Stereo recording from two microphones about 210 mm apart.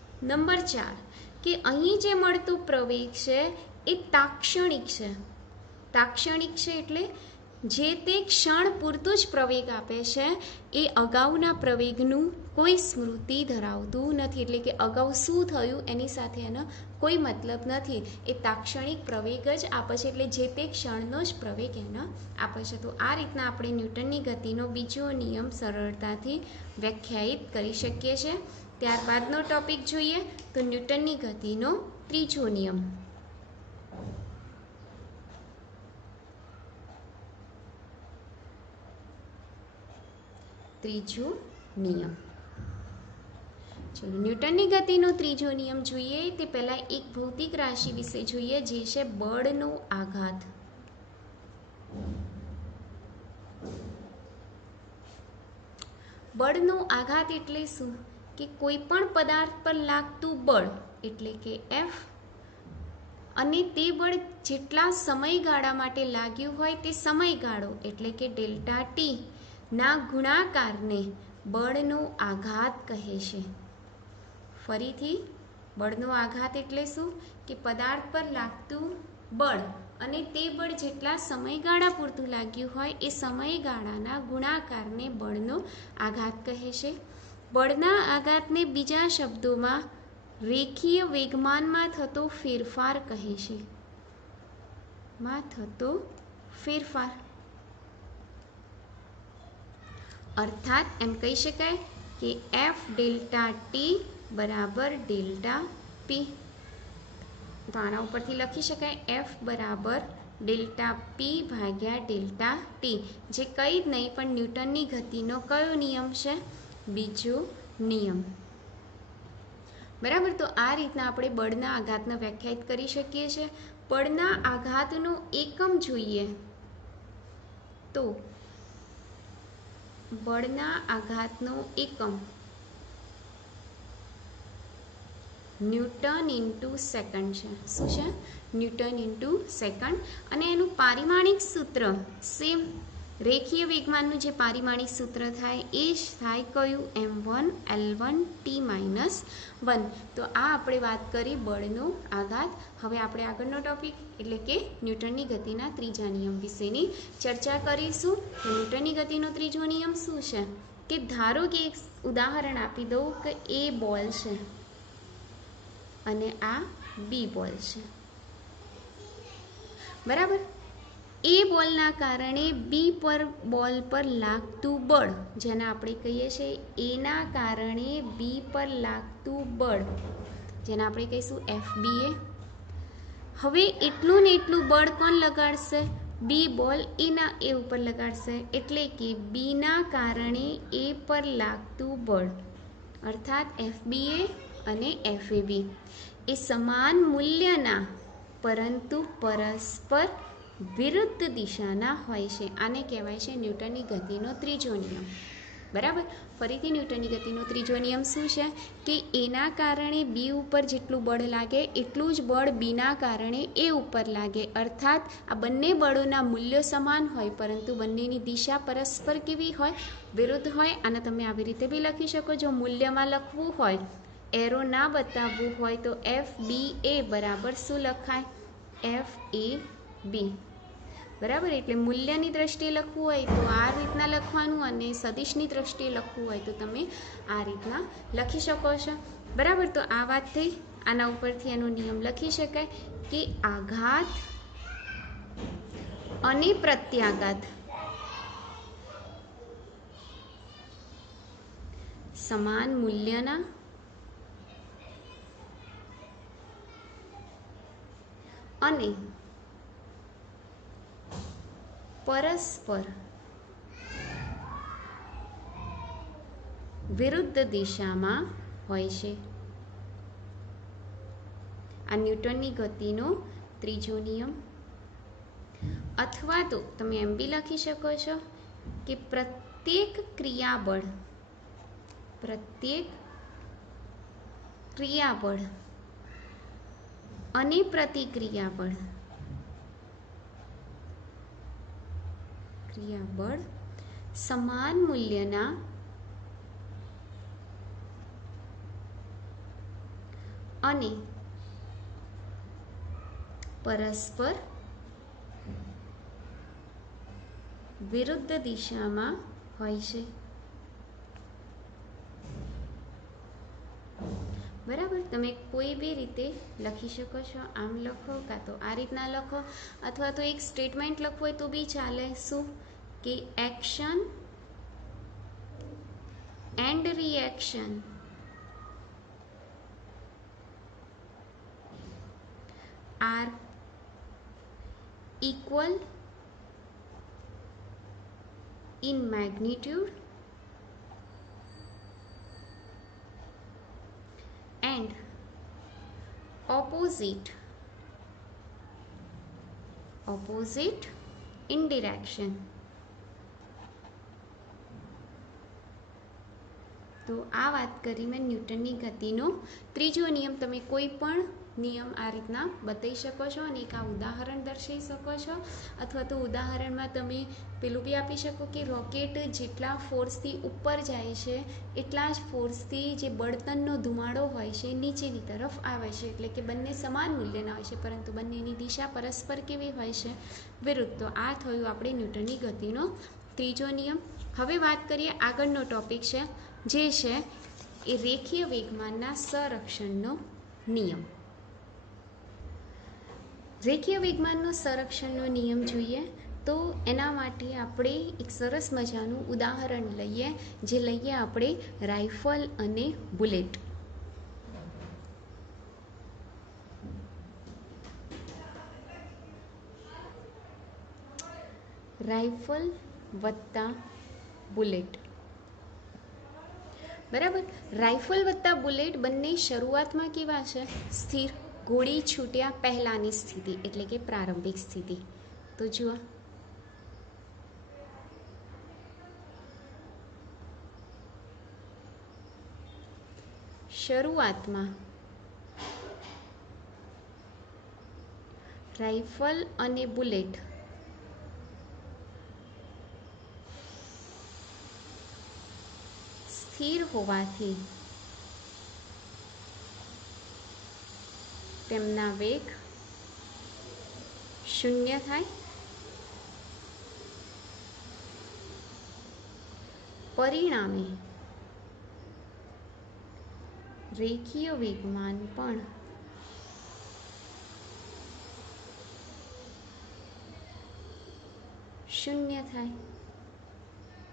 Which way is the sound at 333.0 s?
60° left (ahead or behind).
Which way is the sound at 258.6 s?
50° left (ahead or behind).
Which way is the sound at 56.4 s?
55° left (ahead or behind).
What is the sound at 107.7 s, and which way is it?
A woman's voice, 75° left (ahead or behind).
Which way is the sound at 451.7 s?
55° left (ahead or behind).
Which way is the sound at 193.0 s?
60° left (ahead or behind).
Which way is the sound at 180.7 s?
55° left (ahead or behind).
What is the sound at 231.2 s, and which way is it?
A woman's voice, 55° left (ahead or behind).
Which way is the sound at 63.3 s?
55° left (ahead or behind).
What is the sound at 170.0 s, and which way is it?
A woman's voice, 55° left (ahead or behind).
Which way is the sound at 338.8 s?
55° left (ahead or behind).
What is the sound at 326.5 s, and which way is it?
A woman's voice, 60° left (ahead or behind).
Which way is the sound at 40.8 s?
50° left (ahead or behind).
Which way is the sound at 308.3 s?
65° left (ahead or behind).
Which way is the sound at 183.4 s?
55° left (ahead or behind).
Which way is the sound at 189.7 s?
60° left (ahead or behind).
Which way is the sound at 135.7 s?
60° left (ahead or behind).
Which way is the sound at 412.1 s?
50° left (ahead or behind).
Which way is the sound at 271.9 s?
50° left (ahead or behind).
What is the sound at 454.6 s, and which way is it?
Speech, 55° left (ahead or behind).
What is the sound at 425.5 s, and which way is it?
A woman's voice, 50° left (ahead or behind).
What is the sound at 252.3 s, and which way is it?
A woman's voice, 55° left (ahead or behind).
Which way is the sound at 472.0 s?
50° left (ahead or behind).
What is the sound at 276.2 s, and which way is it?
A woman's voice, 55° left (ahead or behind).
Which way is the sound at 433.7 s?
55° left (ahead or behind).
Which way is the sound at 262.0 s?
50° left (ahead or behind).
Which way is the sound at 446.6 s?
50° left (ahead or behind).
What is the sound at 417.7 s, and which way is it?
A woman's voice, 50° left (ahead or behind).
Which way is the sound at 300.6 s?
55° left (ahead or behind).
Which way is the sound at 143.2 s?
65° left (ahead or behind).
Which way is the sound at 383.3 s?
60° left (ahead or behind).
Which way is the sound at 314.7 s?
55° left (ahead or behind).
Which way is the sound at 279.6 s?
50° left (ahead or behind).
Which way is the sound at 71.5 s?
55° left (ahead or behind).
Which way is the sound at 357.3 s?
50° left (ahead or behind).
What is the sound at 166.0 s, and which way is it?
A woman's voice, 50° left (ahead or behind).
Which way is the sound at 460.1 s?
55° left (ahead or behind).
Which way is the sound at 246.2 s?
50° left (ahead or behind).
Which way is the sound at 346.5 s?
55° left (ahead or behind).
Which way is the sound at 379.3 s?
55° left (ahead or behind).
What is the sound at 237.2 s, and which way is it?
A woman's voice, 60° left (ahead or behind).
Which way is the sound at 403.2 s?
45° left (ahead or behind).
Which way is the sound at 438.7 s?
50° left (ahead or behind).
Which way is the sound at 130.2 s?
60° left (ahead or behind).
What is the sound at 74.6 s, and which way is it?
A woman's voice, 60° left (ahead or behind).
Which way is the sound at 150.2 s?
55° left (ahead or behind).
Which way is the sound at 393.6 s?
50° left (ahead or behind).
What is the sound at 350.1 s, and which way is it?
A woman's voice, 55° left (ahead or behind).